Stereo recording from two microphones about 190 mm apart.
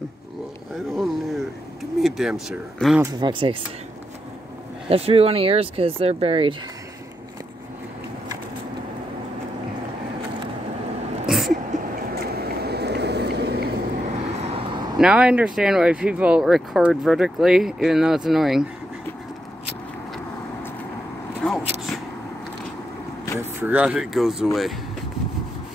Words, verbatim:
Well, I don't need it. Give me a damn cigarette. Oh, for fuck's sakes. That should be one of yours because they're buried. Now I understand why people record vertically, even though it's annoying. Ouch. I forgot it goes away.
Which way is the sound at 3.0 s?
20° right (ahead or behind).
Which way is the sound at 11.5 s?
45° right (ahead or behind).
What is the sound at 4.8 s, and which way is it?
Speech, 30° right (ahead or behind).